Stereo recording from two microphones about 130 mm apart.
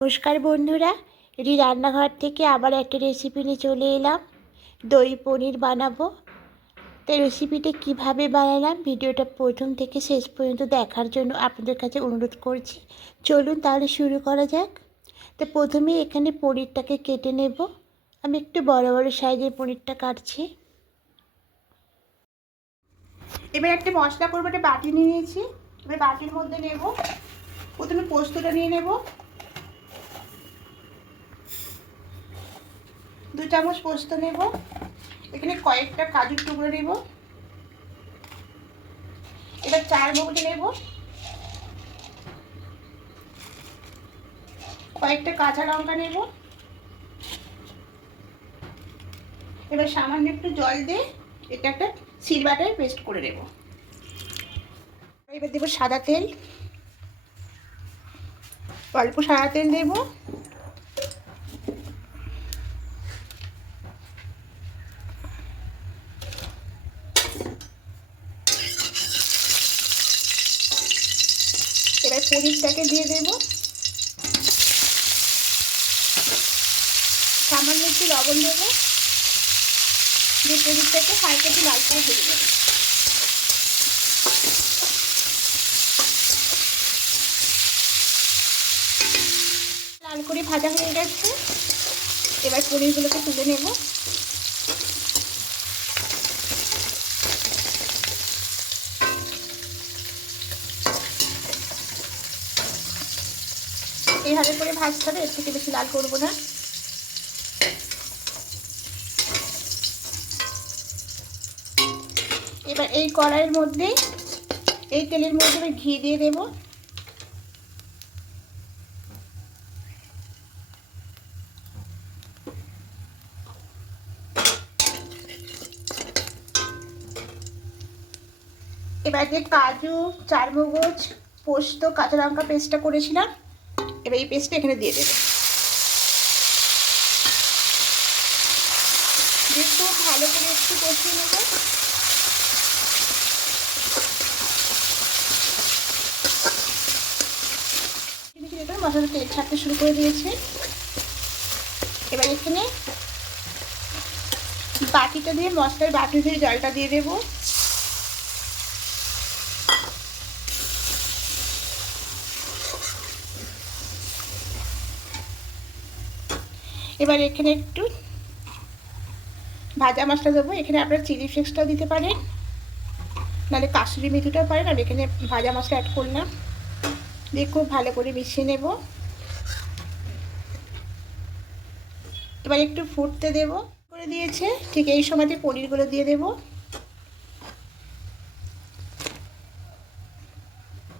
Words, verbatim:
नमस्कार बंधुरा रि रान्नाघर थेके आबार एक रेसिपि निये चले एलाम। दही पनीर बानाबो। तो रेसिपिटा किभाबे बानालाम भिडियोटा प्रथम थेके शेष पर्यन्त देखार जोन्नो आपनादेर काछे अनुरोध करछि। चलुन ताहले शुरू करा जाक। तो प्रथमेई एखाने पनीरटाके केटे नेब। आमि एकटु बड़ बड़ साइजेर पनीरटा काटछि। एबार एकटा मशला करब। एक बाटी निये निয়েছি। एबार बाटिर मধ্যে नेब। प्रथमे पोस्तटा निये नेब। दो चामच पोस्त नेब। एखाने कयेकटा काजूर टुकरो नेब। एबार चार मगज नेब। कयेकटा काँचा लंका नेब। एबार सामान्य एकटु जल दिए এটা একটা শিলবাটায় পেস্ট করে নেব। এবার দেব সাদা তেল। অল্প সাদা তেল দেব। এবার পনিরটাকে দিয়ে দেব। সামান্য একটু লবণ দেব। ये पनीरटाके हाल्का एकटु लाल करे भेजे नेब। लाल करे भाजा हये गेছে। एबार पनीरगुलोके तुले नेब। এইভাবে করে ভাজতে হবে, এর থেকে বেশি লাল করব না। এবার এই কড়াইয়ের মধ্যে এই তেলের মধ্যে আমি ঘি দিয়ে দেব। এবার যে কাজু চারমগজ পোস্ত কাঁচা লঙ্কা পেস্টটা করেছিলাম, এবার এই পেস্টটা এখানে দিয়ে দেব। দিয়ে খুব ভালো করে একটু কষিয়ে নেব। মশলা তেল ছাড়তে শুরু করে দিয়েছে। এবার এখানে বাটিটা দিয়ে মশলার বাটি ধরে জলটা দিয়ে দেব। এবার এখানে একটু ভাজা মশলা দেবো। এখানে আপনারা চিলি ফ্লেক্সটাও দিতে পারেন, নাহলে কাসুরি মেথিটাও পারেন। আমি এখানে ভাজা মশলা অ্যাড করলাম। দিয়ে খুব ভালো করে মিশিয়ে নেব। এবার একটু ফুটতে দেব। করে দিয়েছে, ঠিক এই সময়তে পনিরগুলো দিয়ে দেব।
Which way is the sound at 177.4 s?
Centre (ahead or behind).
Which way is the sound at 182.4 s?
5° right (ahead or behind).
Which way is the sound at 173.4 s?
Centre (ahead or behind).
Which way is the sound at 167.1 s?
Centre (ahead or behind).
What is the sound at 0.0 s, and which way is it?
A woman's voice, 10° left (ahead or behind).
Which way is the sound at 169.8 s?
Centre (ahead or behind).